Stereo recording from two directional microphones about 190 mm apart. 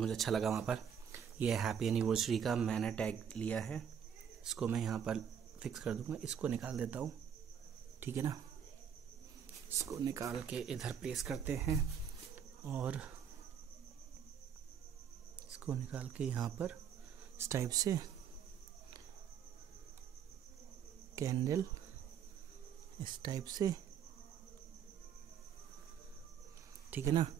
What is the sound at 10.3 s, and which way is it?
Speech, 5° right (ahead or behind).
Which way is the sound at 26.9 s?
10° right (ahead or behind).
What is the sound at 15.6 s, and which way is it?
Speech, 5° right (ahead or behind).